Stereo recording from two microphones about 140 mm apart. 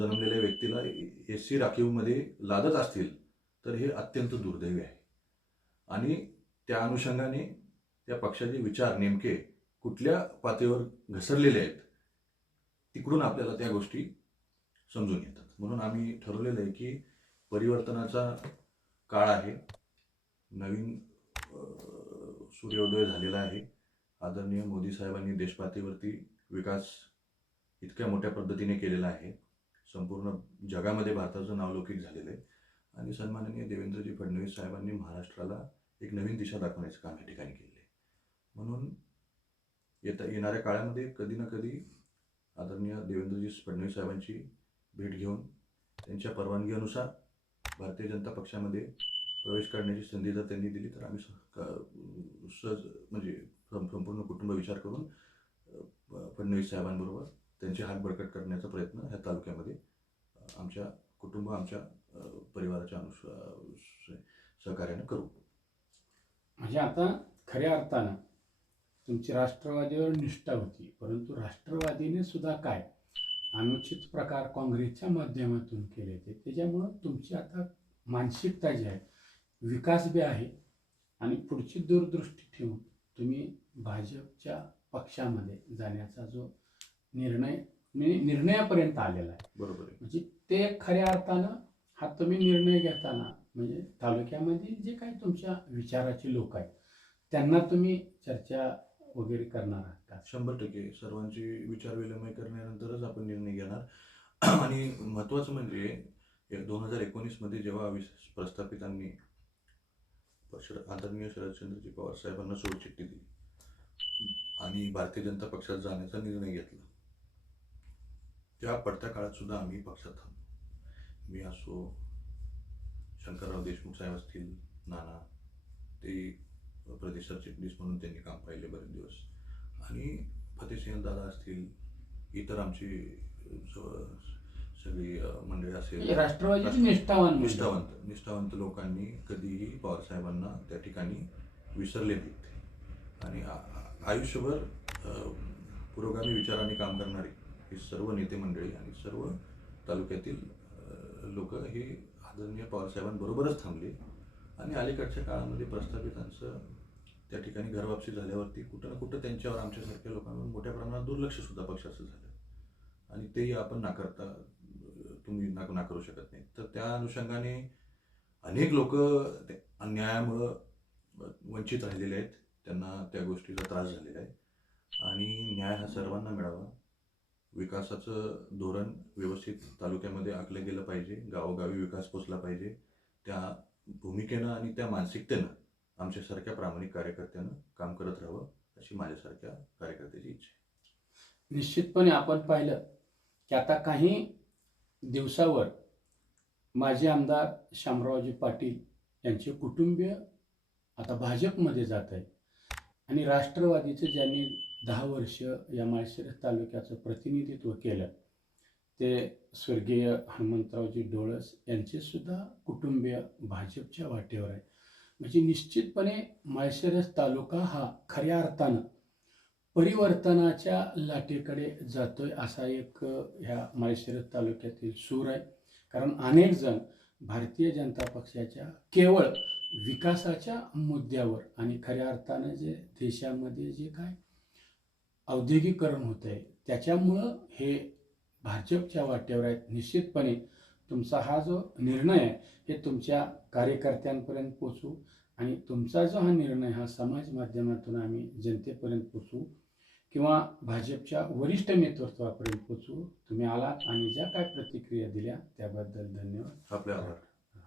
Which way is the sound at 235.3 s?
25° right (ahead or behind).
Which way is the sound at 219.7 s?
25° right (ahead or behind).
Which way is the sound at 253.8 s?
Centre (ahead or behind).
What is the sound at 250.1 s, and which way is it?
Speech, 25° right (ahead or behind).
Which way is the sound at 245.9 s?
25° right (ahead or behind).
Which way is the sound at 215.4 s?
25° right (ahead or behind).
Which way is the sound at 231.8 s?
30° right (ahead or behind).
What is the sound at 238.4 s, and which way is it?
Speech, 25° right (ahead or behind).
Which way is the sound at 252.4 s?
Centre (ahead or behind).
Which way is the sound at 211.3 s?
25° right (ahead or behind).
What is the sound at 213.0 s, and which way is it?
Speech, 25° right (ahead or behind).